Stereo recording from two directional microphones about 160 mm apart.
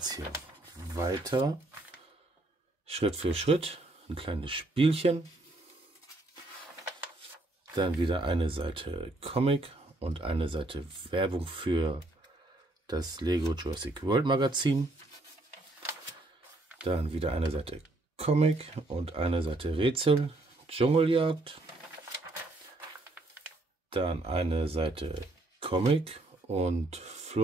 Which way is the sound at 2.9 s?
40° right (ahead or behind).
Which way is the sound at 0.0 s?
25° right (ahead or behind).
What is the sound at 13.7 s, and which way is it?
Speech, 30° right (ahead or behind).